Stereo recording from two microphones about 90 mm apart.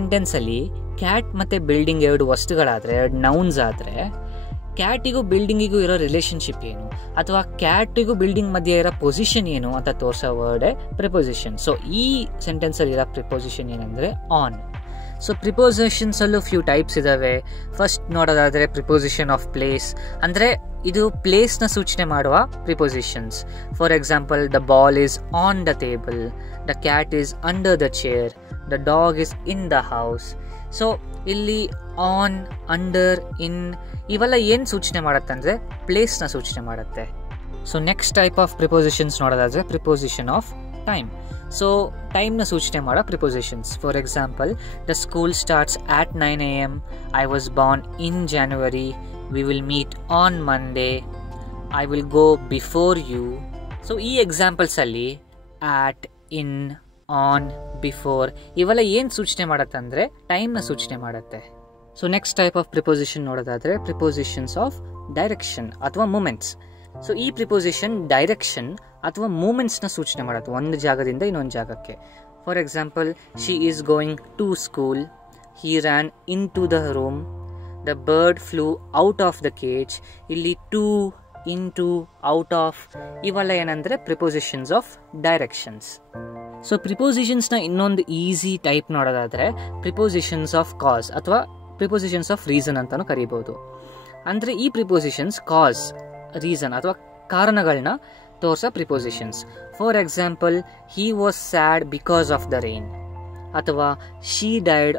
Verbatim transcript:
Sentence ಅಲ್ಲಿ cat ಮತ್ತೆ building ಎರಡು ವಸ್ತುಗಳಾದ್ರೆ, ಎರಡು ನೌನ್ಸ್ ಆದ್ರೆ, ಕ್ಯಾಟಿಗೂ ಬಿಲ್ಡಿಂಗಿಗೂ ಇರೋ ರಿಲೇಶನ್ಶಿಪ್ ಏನು ಅಥವಾ ಕ್ಯಾಟಿಗೂ ಬಿಲ್ಡಿಂಗ್ ಮಧ್ಯೆ ಇರೋ ಪೊಸಿಷನ್ ಏನು ಅಂತ ತೋರಿಸೋ ವರ್ಡೇ ಪ್ರಿಪೋಸಿಷನ್. ಸೊ ಈ ಸೆಂಟೆನ್ಸಲ್ಲಿ ಇರೋ ಪ್ರಿಪೋಸಿಷನ್ ಏನಂದರೆ ಆನ್. ಸೊ ಪ್ರಿಪೋಸಿಷನ್ಸಲ್ಲೂ ಫ್ಯೂ ಟೈಪ್ಸ್ ಇದ್ದಾವೆ. ಫಸ್ಟ್ ನೋಡೋದಾದರೆ ಪ್ರಿಪೋಸಿಷನ್ ಆಫ್ ಪ್ಲೇಸ್, ಅಂದರೆ ಇದು ಪ್ಲೇಸ್ನ ಸೂಚನೆ ಮಾಡುವ prepositions. For example, the ball is on the table, the cat is under the chair, the dog is in the house. So ಇಲ್ಲಿ on, under, ಇನ್ ಇವೆಲ್ಲ ಏನು ಸೂಚನೆ ಮಾಡುತ್ತೆ ಅಂದರೆ ಪ್ಲೇಸ್ನ ಸೂಚನೆ ಮಾಡುತ್ತೆ. So next type of prepositions ನೋಡೋದಾದರೆ ಪ್ರಿಪೋಸಿಷನ್ ಆಫ್ ಟೈಮ್. ಸೊ ಟೈಮ್ನ ಸೂಚನೆ ಮಾಡೋ prepositions. For example, the school starts at nine A M, I was born in January, we will meet on Monday, I will go before you. So ಈ ಎಕ್ಸಾಂಪಲ್ಸಲ್ಲಿ ಆಟ್, ಇನ್, on, before ಇವೆಲ್ಲ ಏನು ಸೂಚನೆ ಮಾಡುತ್ತೆ ಅಂದರೆ ಟೈಮ್ನ ಸೂಚನೆ ಮಾಡುತ್ತೆ. So next type of preposition ನೋಡೋದಾದರೆ ಪ್ರಿಪೋಸಿಷನ್ಸ್ ಆಫ್ ಡೈರೆಕ್ಷನ್ ಅಥವಾ ಮೂಮೆಂಟ್ಸ್. ಸೊ ಈ ಪ್ರಿಪೋಸಿಷನ್ ಡೈರೆಕ್ಷನ್ ಅಥವಾ ಮೂಮೆಂಟ್ಸ್ನ ಸೂಚನೆ ಮಾಡುತ್ತೆ ಒಂದು ಜಾಗದಿಂದ ಇನ್ನೊಂದು ಜಾಗಕ್ಕೆ. For example, she is going to school, he ran in to the room, the bird flu out of the cage. ಇಲ್ಲಿ to, in to, out of ಇವೆಲ್ಲ ಏನಂದರೆ ಪ್ರಿಪೋಸಿಷನ್ಸ್ ಆಫ್ ಡೈರೆಕ್ಷನ್ಸ್. ಸೊ ಪ್ರಿಪೋಸಿಷನ್ಸ್ನ ಇನ್ನೊಂದು ಈಸಿ ಟೈಪ್ ನೋಡೋದಾದರೆ prepositions of ಕಾಸ್ ಅಥವಾ prepositions of reason ಅಂತಲೂ ಕರಿಬೋದು. ಅಂದರೆ ಈ ಪ್ರಿಪೋಸಿಷನ್ಸ್ ಕಾಸ್, ರೀಸನ್ ಅಥವಾ ಕಾರಣಗಳನ್ನ ತೋರಿಸೋ prepositions. For example, he was sad because of the rain ಅಥವಾ ಶಿ ಡೈಡ್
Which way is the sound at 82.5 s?
20° left (ahead or behind).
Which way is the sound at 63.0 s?
50° left (ahead or behind).